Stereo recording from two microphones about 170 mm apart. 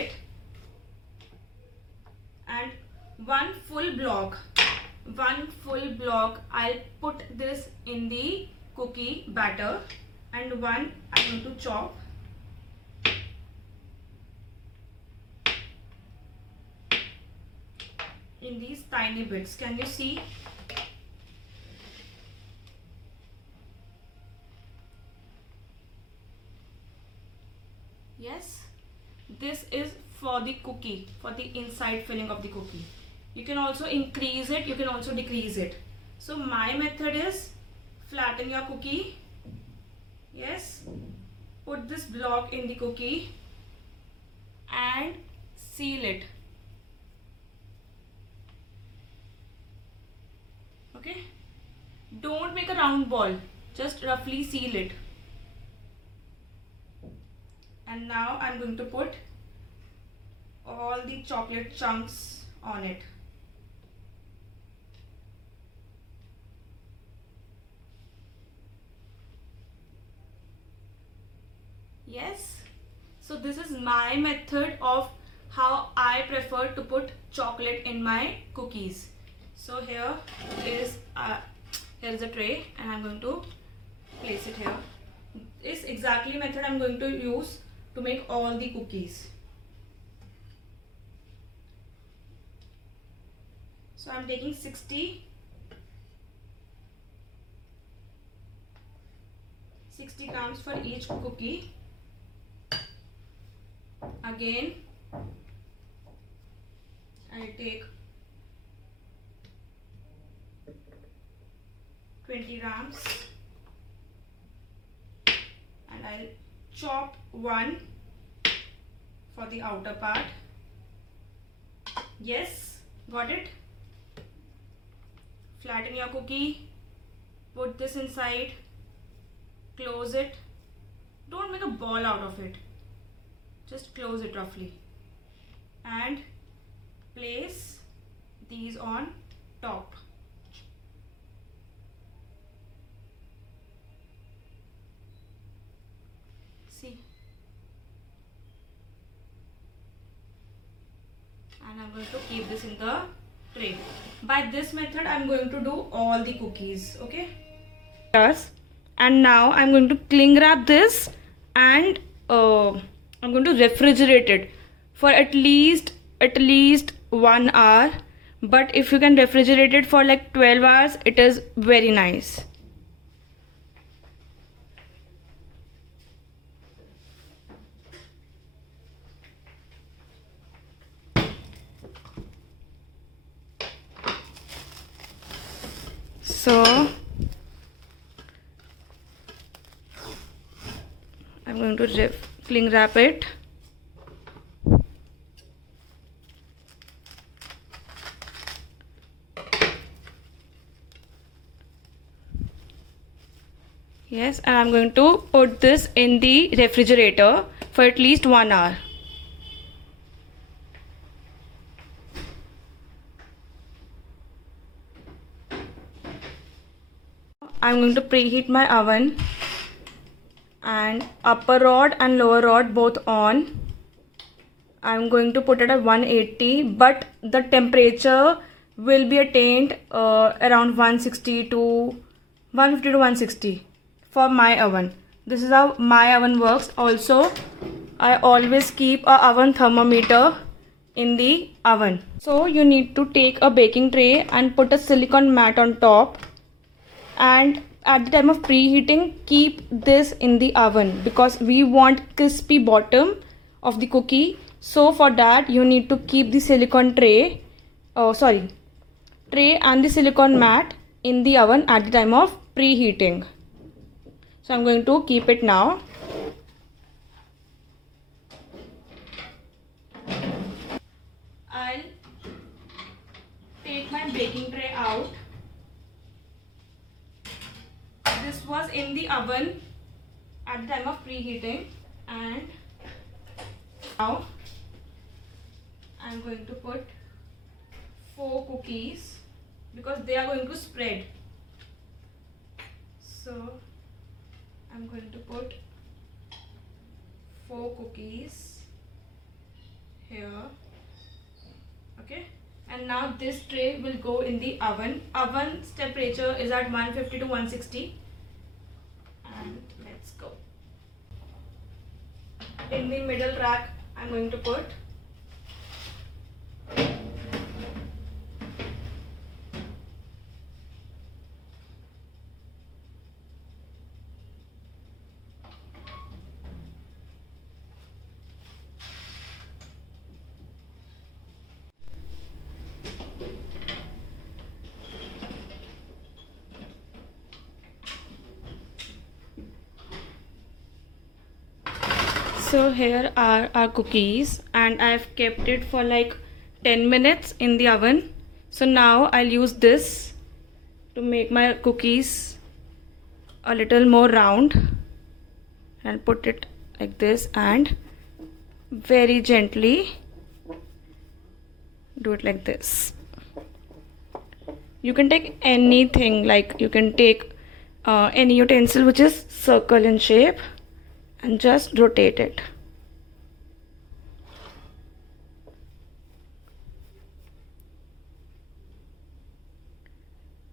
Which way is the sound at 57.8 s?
25° right (ahead or behind).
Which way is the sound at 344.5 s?
55° left (ahead or behind).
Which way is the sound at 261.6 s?
25° left (ahead or behind).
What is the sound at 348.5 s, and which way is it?
A woman's voice, 50° left (ahead or behind).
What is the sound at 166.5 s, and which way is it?
A woman's voice, 60° left (ahead or behind).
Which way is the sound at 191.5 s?
70° left (ahead or behind).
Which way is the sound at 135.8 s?
25° right (ahead or behind).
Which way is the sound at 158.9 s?
65° left (ahead or behind).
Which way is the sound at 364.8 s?
40° left (ahead or behind).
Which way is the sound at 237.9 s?
25° left (ahead or behind).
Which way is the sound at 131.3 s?
25° right (ahead or behind).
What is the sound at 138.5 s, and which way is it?
A woman's voice, 25° right (ahead or behind).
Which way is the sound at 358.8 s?
55° left (ahead or behind).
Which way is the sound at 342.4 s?
50° left (ahead or behind).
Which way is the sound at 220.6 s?
15° left (ahead or behind).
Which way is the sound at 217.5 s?
15° left (ahead or behind).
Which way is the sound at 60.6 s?
25° right (ahead or behind).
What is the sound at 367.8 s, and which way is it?
Speech, 55° left (ahead or behind).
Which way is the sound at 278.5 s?
15° right (ahead or behind).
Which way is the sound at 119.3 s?
25° right (ahead or behind).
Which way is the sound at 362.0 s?
65° left (ahead or behind).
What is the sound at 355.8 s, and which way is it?
A woman's voice, 65° left (ahead or behind).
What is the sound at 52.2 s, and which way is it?
A woman's voice, 30° right (ahead or behind).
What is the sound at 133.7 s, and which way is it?
A woman's voice, 25° right (ahead or behind).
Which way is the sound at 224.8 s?
15° left (ahead or behind).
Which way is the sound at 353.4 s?
65° left (ahead or behind).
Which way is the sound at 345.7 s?
40° left (ahead or behind).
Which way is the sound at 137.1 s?
25° right (ahead or behind).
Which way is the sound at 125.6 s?
25° right (ahead or behind).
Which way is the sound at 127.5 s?
25° right (ahead or behind).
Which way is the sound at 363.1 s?
40° left (ahead or behind).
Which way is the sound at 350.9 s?
50° left (ahead or behind).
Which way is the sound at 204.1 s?
55° left (ahead or behind).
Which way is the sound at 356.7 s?
55° left (ahead or behind).